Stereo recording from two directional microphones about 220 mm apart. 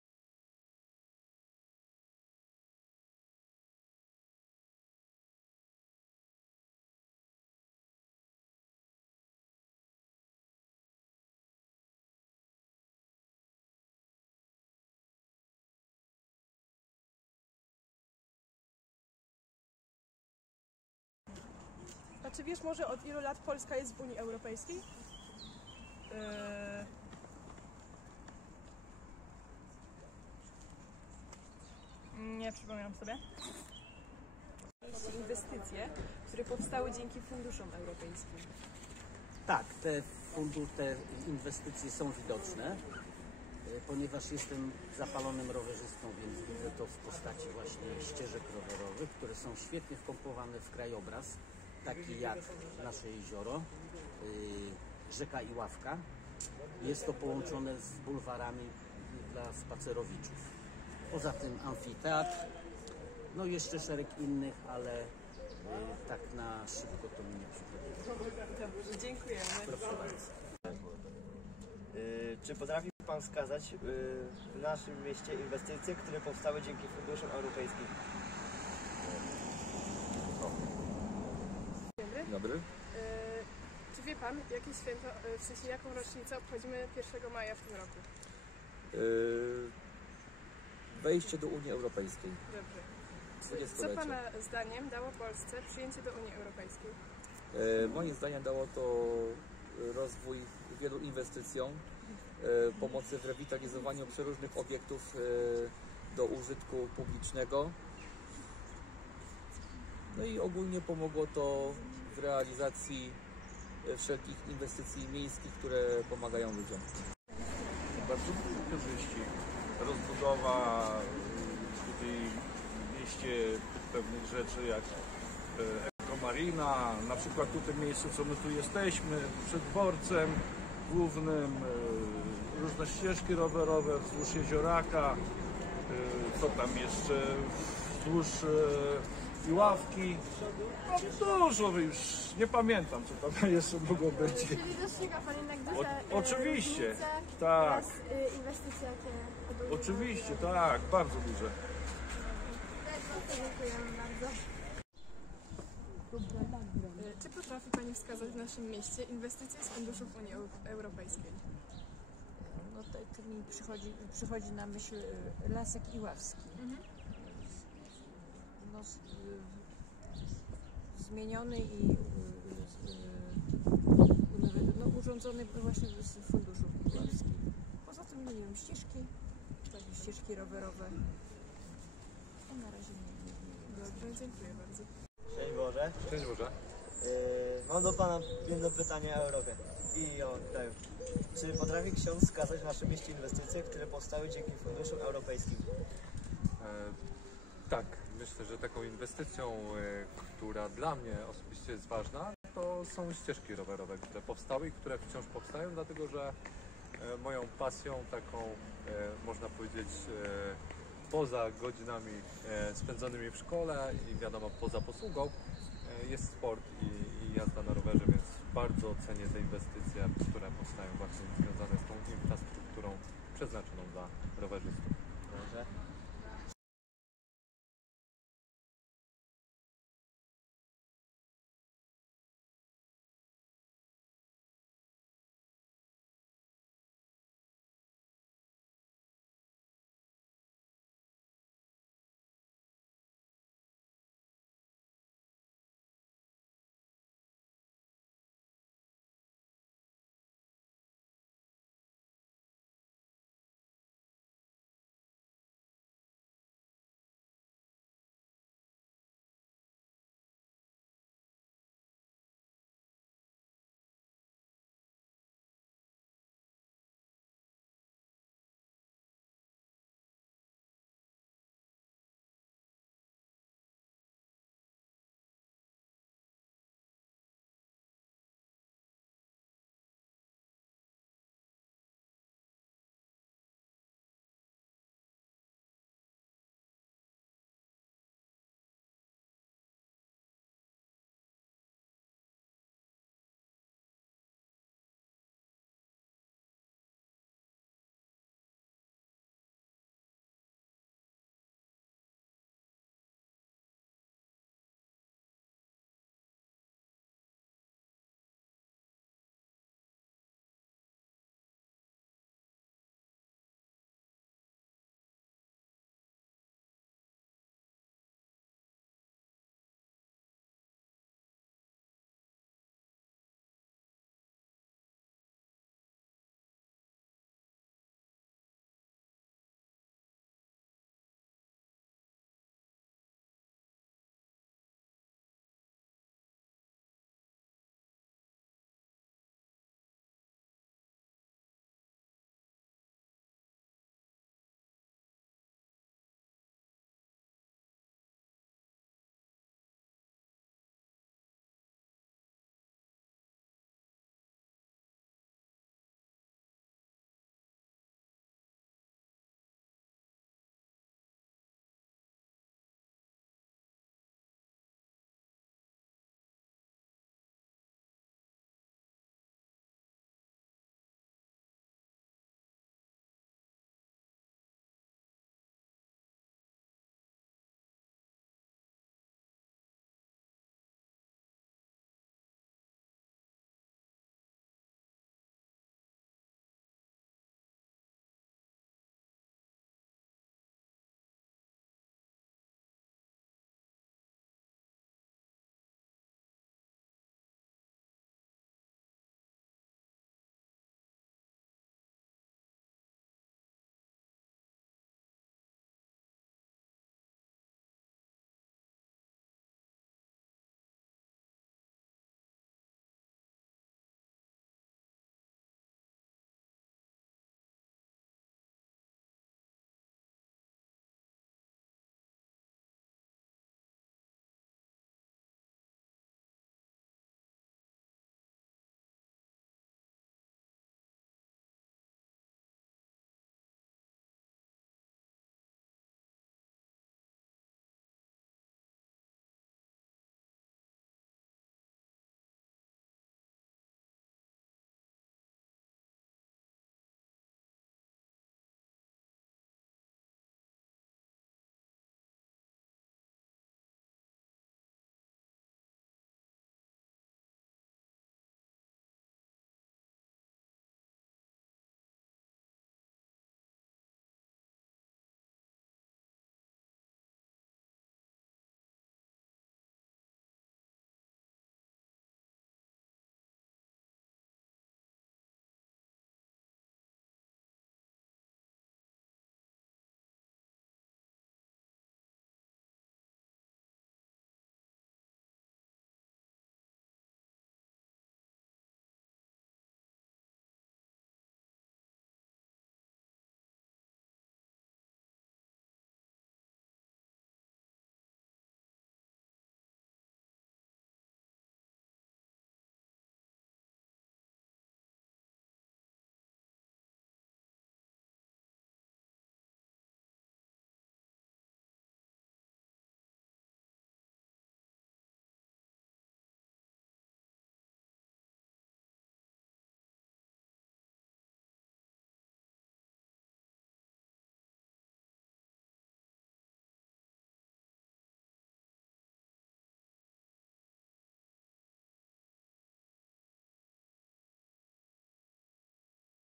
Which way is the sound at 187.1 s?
20° right (ahead or behind).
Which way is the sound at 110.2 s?
20° right (ahead or behind).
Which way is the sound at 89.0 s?
20° right (ahead or behind).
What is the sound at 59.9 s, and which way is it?
Speech, 10° right (ahead or behind).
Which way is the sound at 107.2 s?
20° right (ahead or behind).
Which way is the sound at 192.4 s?
15° right (ahead or behind).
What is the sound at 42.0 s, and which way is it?
Speech, 15° right (ahead or behind).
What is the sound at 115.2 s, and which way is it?
Speech, 20° right (ahead or behind).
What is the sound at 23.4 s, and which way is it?
Speech, 15° right (ahead or behind).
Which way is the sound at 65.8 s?
15° right (ahead or behind).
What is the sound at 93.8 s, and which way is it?
Speech, 5° left (ahead or behind).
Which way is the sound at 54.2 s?
15° right (ahead or behind).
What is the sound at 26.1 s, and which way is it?
Speech, 5° left (ahead or behind).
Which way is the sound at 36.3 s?
10° left (ahead or behind).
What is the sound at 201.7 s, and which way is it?
Speech, 5° left (ahead or behind).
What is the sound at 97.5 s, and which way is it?
Speech, 20° right (ahead or behind).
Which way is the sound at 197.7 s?
10° left (ahead or behind).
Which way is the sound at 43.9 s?
15° right (ahead or behind).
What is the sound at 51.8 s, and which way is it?
Speech, 15° right (ahead or behind).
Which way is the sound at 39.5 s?
15° right (ahead or behind).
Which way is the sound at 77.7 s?
50° right (ahead or behind).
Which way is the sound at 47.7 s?
10° right (ahead or behind).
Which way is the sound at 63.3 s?
15° right (ahead or behind).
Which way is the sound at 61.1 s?
15° right (ahead or behind).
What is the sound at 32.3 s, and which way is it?
Speech, 5° left (ahead or behind).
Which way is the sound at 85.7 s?
10° left (ahead or behind).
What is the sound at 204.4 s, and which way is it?
Speech, 5° left (ahead or behind).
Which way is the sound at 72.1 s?
10° left (ahead or behind).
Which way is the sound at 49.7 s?
15° right (ahead or behind).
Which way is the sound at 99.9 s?
15° right (ahead or behind).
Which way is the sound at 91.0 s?
15° right (ahead or behind).